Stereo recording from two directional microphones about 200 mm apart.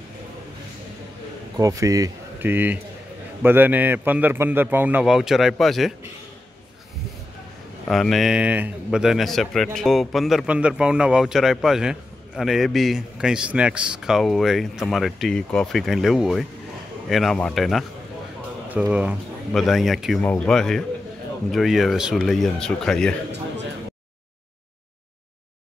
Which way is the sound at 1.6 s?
15° right (ahead or behind).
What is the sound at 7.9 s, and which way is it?
Speech, centre (ahead or behind).